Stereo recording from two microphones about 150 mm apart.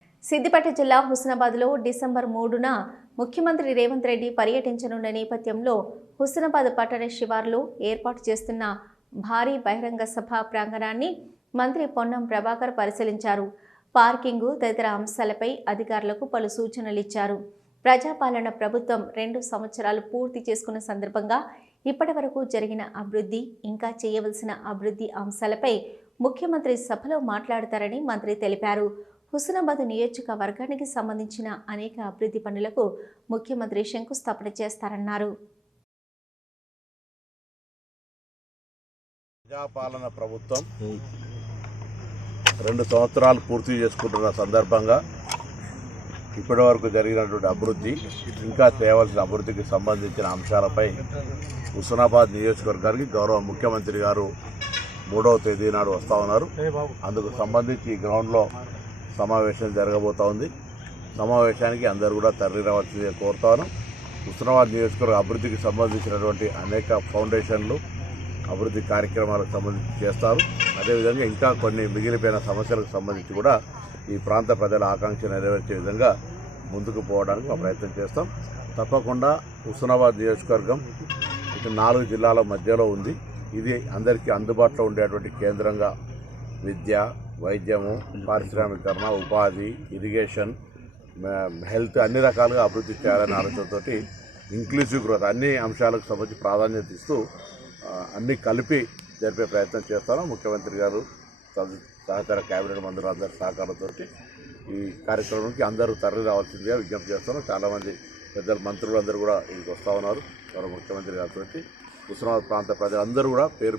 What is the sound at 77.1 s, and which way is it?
A man's voice, 20° right (ahead or behind).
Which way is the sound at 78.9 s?
25° right (ahead or behind).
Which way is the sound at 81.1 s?
20° left (ahead or behind).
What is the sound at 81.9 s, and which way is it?
A man's voice, 25° right (ahead or behind).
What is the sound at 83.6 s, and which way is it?
A man's voice, 25° right (ahead or behind).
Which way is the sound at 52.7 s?
20° right (ahead or behind).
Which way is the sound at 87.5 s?
30° right (ahead or behind).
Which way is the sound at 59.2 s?
15° right (ahead or behind).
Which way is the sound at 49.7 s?
15° right (ahead or behind).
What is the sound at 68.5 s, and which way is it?
A man's voice, 10° right (ahead or behind).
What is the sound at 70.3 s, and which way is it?
Speech, 50° left (ahead or behind).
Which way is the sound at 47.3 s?
30° right (ahead or behind).